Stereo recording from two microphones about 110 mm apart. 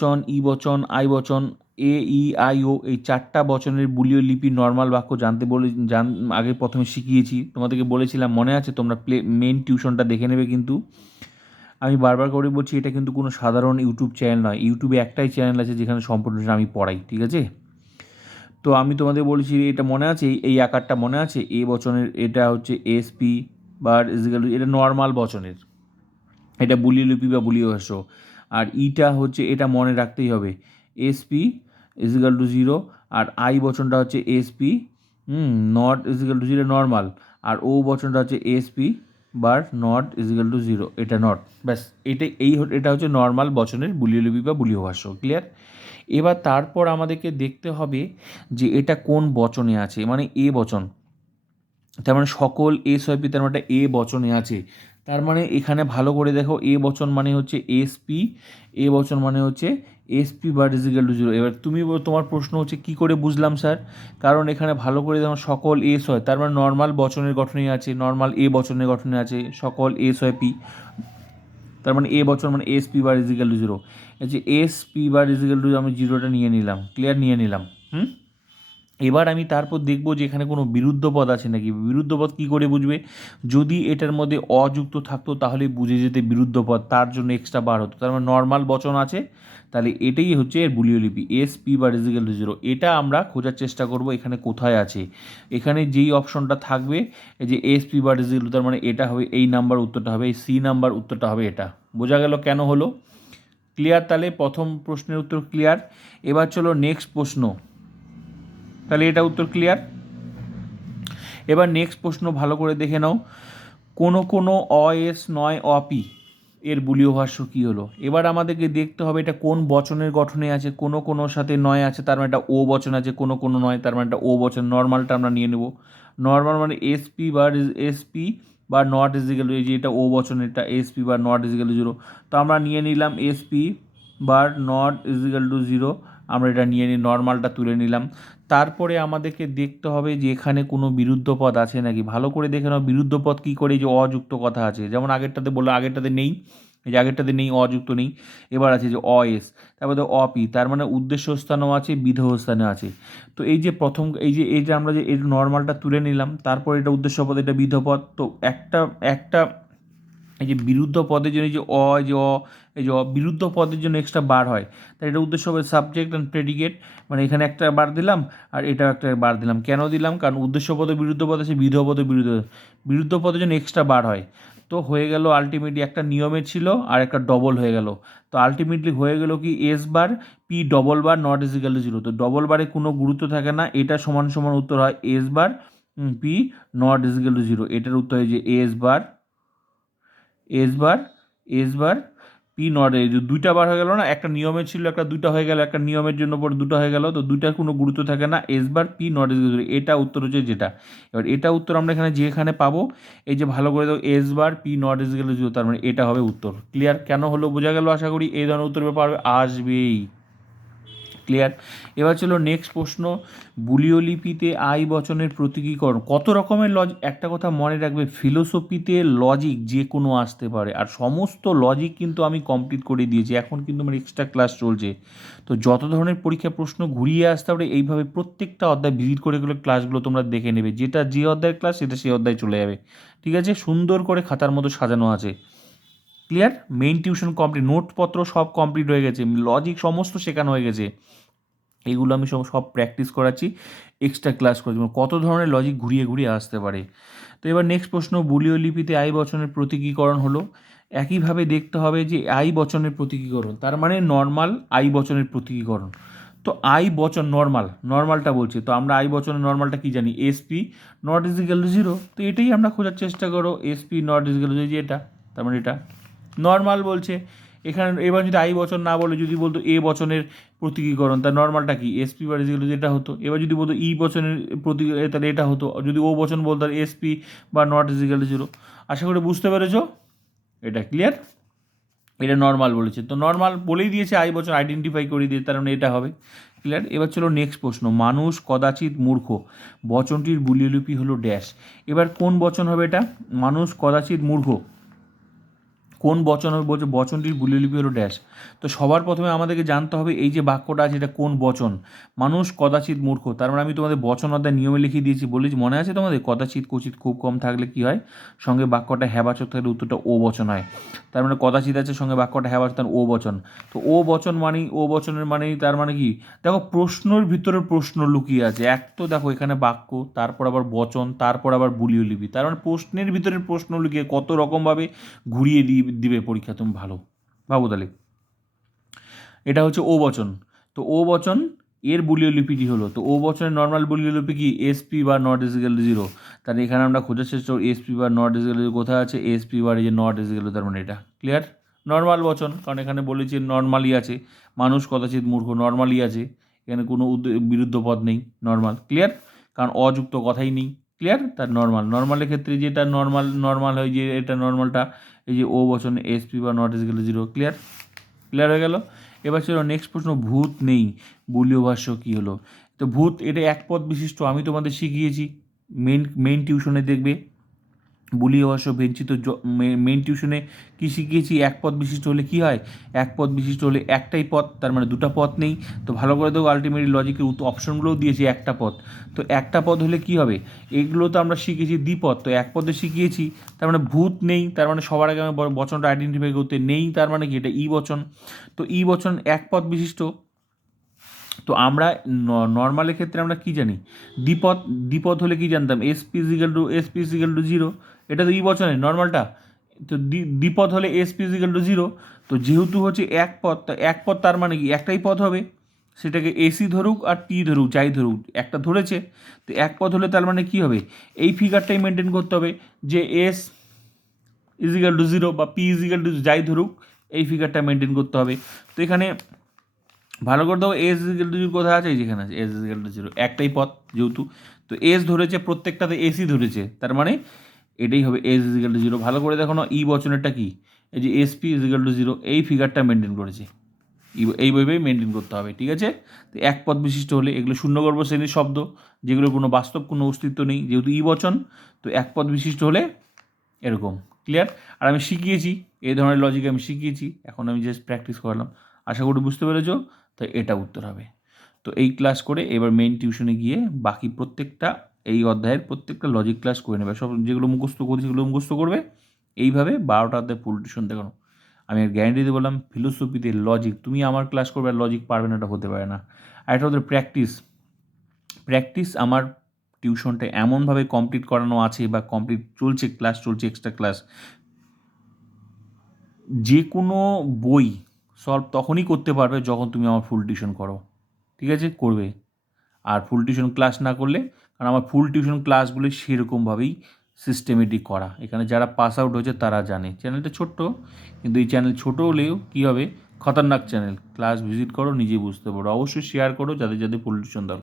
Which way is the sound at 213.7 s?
10° left (ahead or behind).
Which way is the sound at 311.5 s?
Centre (ahead or behind).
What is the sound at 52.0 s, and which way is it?
Speech, 5° left (ahead or behind).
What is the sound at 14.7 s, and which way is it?
Speech, 25° left (ahead or behind).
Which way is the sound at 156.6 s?
25° left (ahead or behind).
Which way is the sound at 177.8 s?
10° left (ahead or behind).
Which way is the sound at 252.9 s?
50° left (ahead or behind).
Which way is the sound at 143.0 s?
5° right (ahead or behind).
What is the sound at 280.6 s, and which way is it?
Speech, 10° left (ahead or behind).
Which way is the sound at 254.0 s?
10° left (ahead or behind).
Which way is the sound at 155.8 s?
10° left (ahead or behind).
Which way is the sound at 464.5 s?
10° left (ahead or behind).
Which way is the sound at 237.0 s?
5° right (ahead or behind).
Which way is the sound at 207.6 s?
10° left (ahead or behind).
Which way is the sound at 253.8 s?
20° left (ahead or behind).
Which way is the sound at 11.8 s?
20° left (ahead or behind).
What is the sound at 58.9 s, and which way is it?
Speech, 25° left (ahead or behind).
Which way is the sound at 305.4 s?
5° left (ahead or behind).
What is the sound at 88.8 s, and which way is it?
A man's voice, 15° left (ahead or behind).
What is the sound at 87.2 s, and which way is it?
Speech, centre (ahead or behind).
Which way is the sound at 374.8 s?
10° right (ahead or behind).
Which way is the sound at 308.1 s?
10° left (ahead or behind).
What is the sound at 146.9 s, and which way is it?
Speech, 5° left (ahead or behind).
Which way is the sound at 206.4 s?
5° right (ahead or behind).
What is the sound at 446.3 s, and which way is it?
Speech, 15° right (ahead or behind).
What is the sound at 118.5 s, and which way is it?
Speech, 5° left (ahead or behind).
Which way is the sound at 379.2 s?
Centre (ahead or behind).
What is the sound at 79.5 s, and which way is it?
Speech, 5° left (ahead or behind).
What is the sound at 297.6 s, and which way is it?
A man's voice, 5° left (ahead or behind).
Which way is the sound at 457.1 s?
5° right (ahead or behind).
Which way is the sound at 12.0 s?
5° left (ahead or behind).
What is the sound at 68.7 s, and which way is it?
Speech, 5° left (ahead or behind).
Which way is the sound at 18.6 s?
30° left (ahead or behind).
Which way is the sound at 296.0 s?
Centre (ahead or behind).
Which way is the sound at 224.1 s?
10° left (ahead or behind).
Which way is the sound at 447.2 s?
10° left (ahead or behind).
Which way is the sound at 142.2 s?
15° left (ahead or behind).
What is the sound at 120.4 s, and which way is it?
Speech, 5° left (ahead or behind).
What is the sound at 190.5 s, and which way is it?
Speech, 15° left (ahead or behind).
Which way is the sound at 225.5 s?
5° right (ahead or behind).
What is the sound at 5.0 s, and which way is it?
Speech, 20° left (ahead or behind).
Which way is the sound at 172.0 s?
15° left (ahead or behind).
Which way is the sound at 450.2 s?
Centre (ahead or behind).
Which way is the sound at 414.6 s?
15° left (ahead or behind).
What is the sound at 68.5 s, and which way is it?
Speech, 15° right (ahead or behind).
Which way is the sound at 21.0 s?
25° left (ahead or behind).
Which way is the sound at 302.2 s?
Centre (ahead or behind).